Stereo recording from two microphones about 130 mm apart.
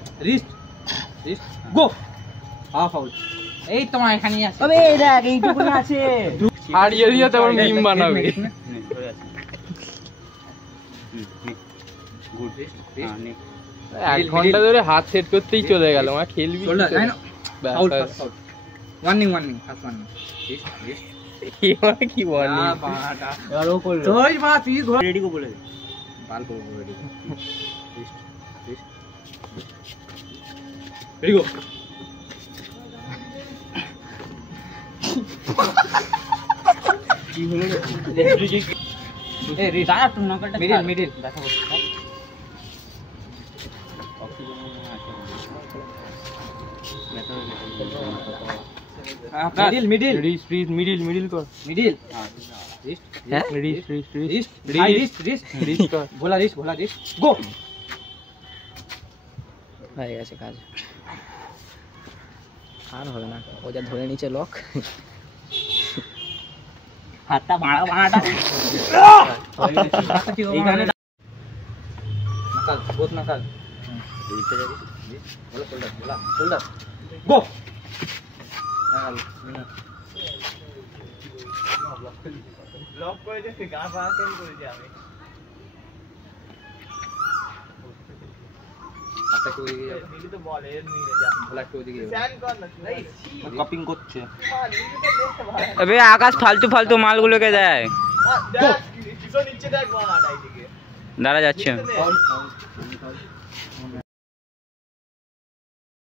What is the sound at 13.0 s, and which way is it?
Speech, 20° right (ahead or behind).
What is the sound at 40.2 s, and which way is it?
Speech, 20° right (ahead or behind).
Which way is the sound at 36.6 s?
10° right (ahead or behind).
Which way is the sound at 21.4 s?
15° right (ahead or behind).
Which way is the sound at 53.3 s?
Centre (ahead or behind).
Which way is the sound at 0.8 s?
20° right (ahead or behind).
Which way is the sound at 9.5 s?
15° right (ahead or behind).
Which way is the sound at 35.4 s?
25° right (ahead or behind).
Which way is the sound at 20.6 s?
15° right (ahead or behind).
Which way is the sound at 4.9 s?
10° right (ahead or behind).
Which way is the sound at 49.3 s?
10° right (ahead or behind).